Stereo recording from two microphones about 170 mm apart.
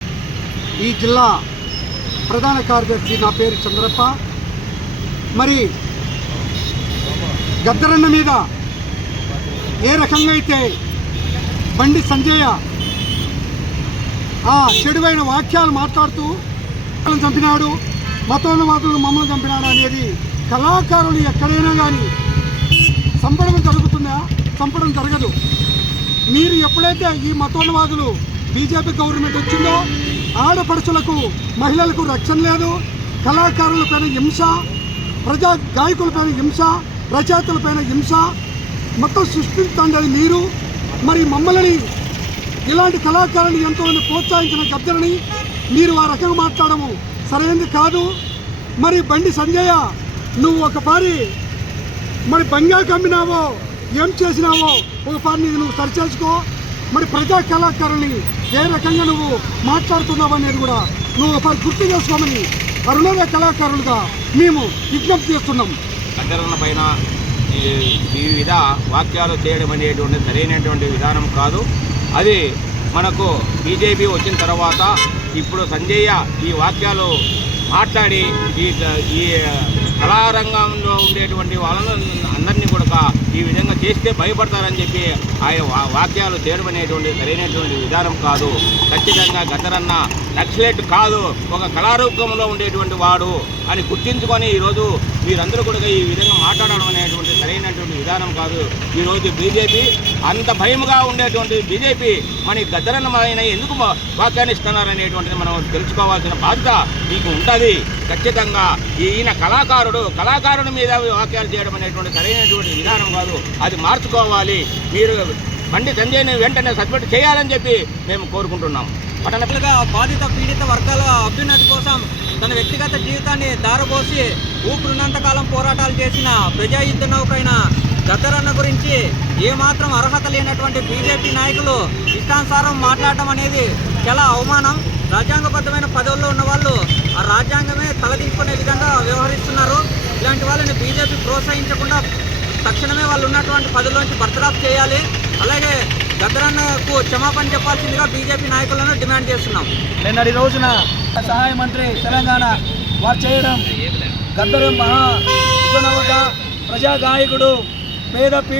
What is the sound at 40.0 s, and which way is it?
Speech, 40° left (ahead or behind).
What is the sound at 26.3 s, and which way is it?
Speech, 35° left (ahead or behind).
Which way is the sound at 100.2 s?
30° left (ahead or behind).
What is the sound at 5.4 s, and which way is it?
Speech, 35° left (ahead or behind).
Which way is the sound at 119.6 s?
45° left (ahead or behind).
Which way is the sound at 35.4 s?
30° left (ahead or behind).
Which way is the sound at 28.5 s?
35° left (ahead or behind).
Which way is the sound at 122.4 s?
35° left (ahead or behind).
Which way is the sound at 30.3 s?
35° left (ahead or behind).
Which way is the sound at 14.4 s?
30° left (ahead or behind).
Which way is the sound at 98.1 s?
30° left (ahead or behind).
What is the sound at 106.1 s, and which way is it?
Speech, 30° left (ahead or behind).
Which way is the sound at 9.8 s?
35° left (ahead or behind).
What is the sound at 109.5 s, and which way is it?
Speech, 35° left (ahead or behind).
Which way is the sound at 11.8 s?
30° left (ahead or behind).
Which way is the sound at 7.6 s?
35° left (ahead or behind).